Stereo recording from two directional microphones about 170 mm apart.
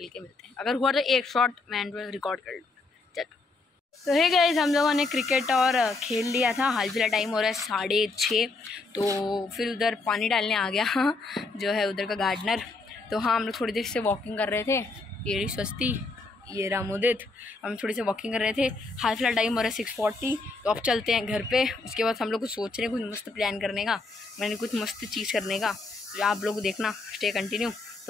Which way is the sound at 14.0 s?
10° left (ahead or behind).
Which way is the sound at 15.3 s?
5° right (ahead or behind).